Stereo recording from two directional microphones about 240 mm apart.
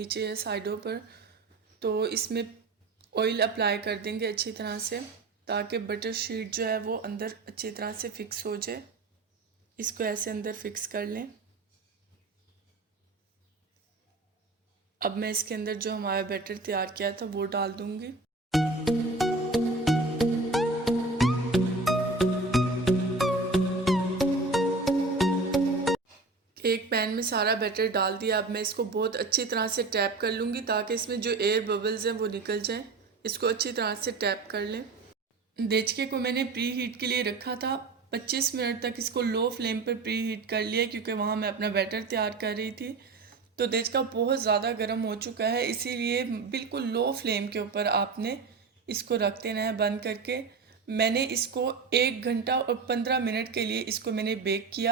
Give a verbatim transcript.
नीचे साइडों पर। तो इसमें ऑयल अप्लाई कर देंगे अच्छी तरह से ताकि बटर शीट जो है वो अंदर अच्छी तरह से फिक्स हो जाए। इसको ऐसे अंदर फिक्स कर लें। अब मैं इसके अंदर जो हमारा बैटर तैयार किया था वो डाल दूंगी। एक पैन में सारा बैटर डाल दिया। अब मैं इसको बहुत अच्छी तरह से टैप कर लूँगी ताकि इसमें जो एयर बबल्स हैं वो निकल जाएं। इसको अच्छी तरह से टैप कर लें। देचके को मैंने प्री हीट के लिए रखा था। पच्चीस मिनट तक इसको लो फ्लेम पर प्री हीट कर लिया क्योंकि वहाँ मैं अपना बैटर तैयार कर रही थी। तो देचका बहुत ज़्यादा गर्म हो चुका है, इसीलिए बिल्कुल लो फ्लेम के ऊपर आपने इसको रख देना है बंद करके। मैंने इसको एक घंटा और पंद्रह मिनट के लिए इसको मैंने बेक किया।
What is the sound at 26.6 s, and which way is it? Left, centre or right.
A woman's voice, right.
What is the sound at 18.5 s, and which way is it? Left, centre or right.
Music, centre.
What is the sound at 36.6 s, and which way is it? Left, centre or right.
A woman's voice, right.